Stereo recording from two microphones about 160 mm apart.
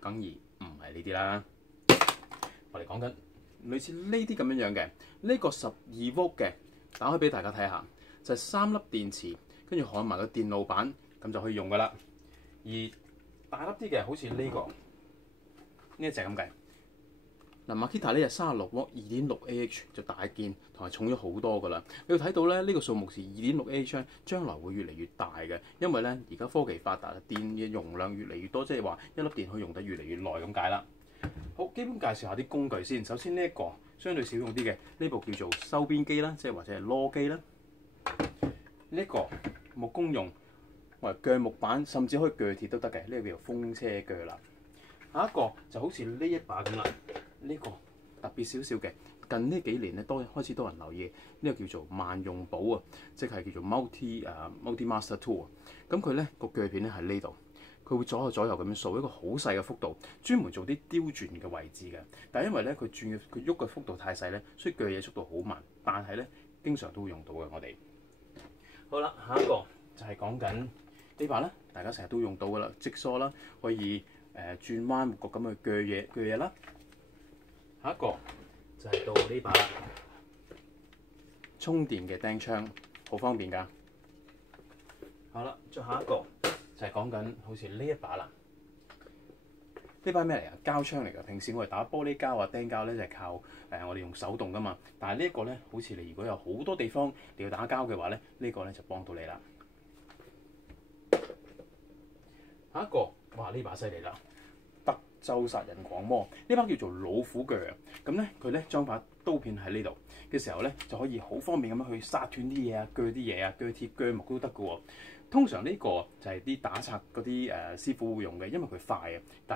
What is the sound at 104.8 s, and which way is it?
Speech, 20° left (ahead or behind).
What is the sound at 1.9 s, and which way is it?
Crushing, 30° right (ahead or behind).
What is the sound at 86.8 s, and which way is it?
Speech, centre (ahead or behind).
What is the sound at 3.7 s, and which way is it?
Speech, 20° left (ahead or behind).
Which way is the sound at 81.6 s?
20° left (ahead or behind).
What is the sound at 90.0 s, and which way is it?
Speech, 20° left (ahead or behind).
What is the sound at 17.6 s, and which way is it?
Speech, 25° left (ahead or behind).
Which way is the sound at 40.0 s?
10° left (ahead or behind).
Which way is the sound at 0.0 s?
20° left (ahead or behind).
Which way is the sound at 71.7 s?
15° left (ahead or behind).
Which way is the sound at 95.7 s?
5° left (ahead or behind).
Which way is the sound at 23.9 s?
25° left (ahead or behind).